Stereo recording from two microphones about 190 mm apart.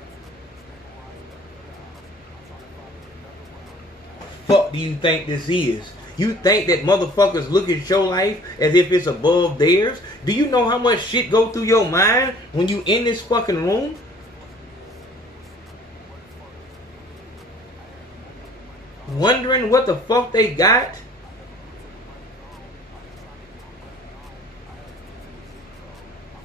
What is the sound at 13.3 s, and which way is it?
Speech, 20° left (ahead or behind).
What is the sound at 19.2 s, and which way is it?
Speech, 20° left (ahead or behind).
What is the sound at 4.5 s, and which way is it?
A man's voice, 25° left (ahead or behind).